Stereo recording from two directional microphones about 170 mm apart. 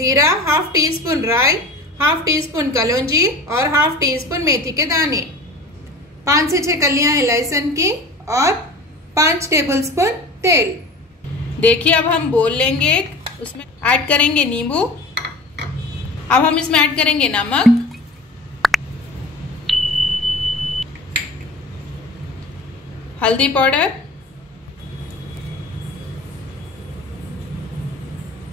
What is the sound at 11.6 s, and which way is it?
A woman's voice, 10° left (ahead or behind).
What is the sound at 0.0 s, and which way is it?
A woman's voice, 20° right (ahead or behind).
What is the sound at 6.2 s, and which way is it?
A woman's voice, 15° right (ahead or behind).